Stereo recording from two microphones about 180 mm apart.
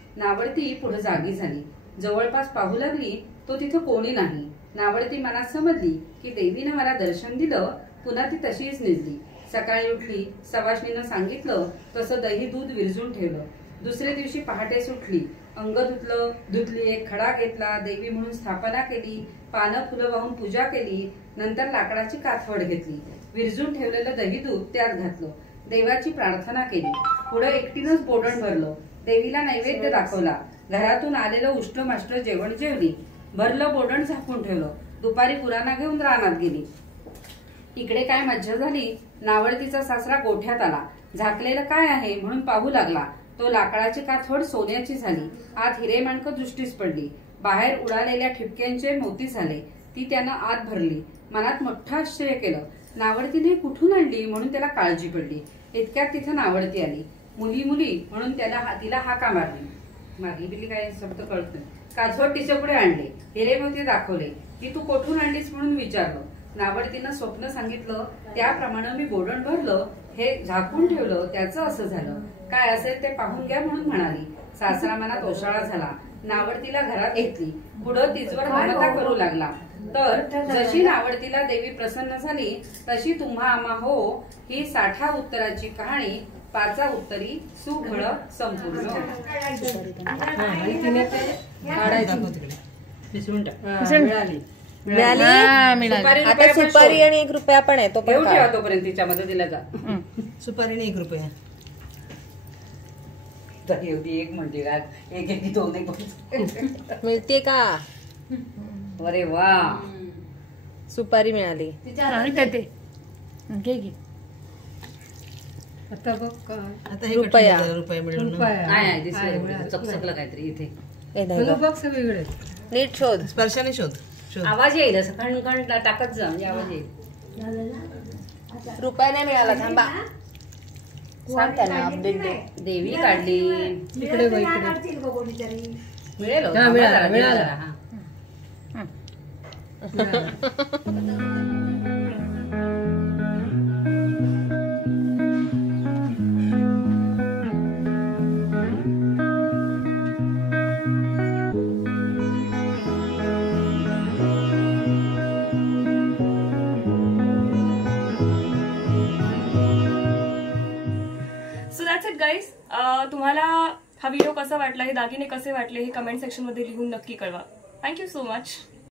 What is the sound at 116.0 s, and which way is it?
A woman's voice, 40° left (ahead or behind).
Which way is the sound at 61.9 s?
15° left (ahead or behind).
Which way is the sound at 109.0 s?
50° left (ahead or behind).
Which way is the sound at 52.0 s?
20° left (ahead or behind).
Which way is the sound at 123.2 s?
90° left.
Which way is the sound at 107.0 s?
25° left (ahead or behind).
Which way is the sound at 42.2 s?
15° left (ahead or behind).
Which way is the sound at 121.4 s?
55° left (ahead or behind).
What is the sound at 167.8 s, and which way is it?
A woman's voice, centre (ahead or behind).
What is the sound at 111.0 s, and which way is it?
A woman's voice, 35° left (ahead or behind).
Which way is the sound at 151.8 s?
Centre (ahead or behind).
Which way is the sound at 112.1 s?
5° right (ahead or behind).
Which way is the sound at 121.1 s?
30° left (ahead or behind).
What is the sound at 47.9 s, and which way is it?
A woman's voice, 20° left (ahead or behind).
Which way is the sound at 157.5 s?
Centre (ahead or behind).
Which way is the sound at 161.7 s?
5° right (ahead or behind).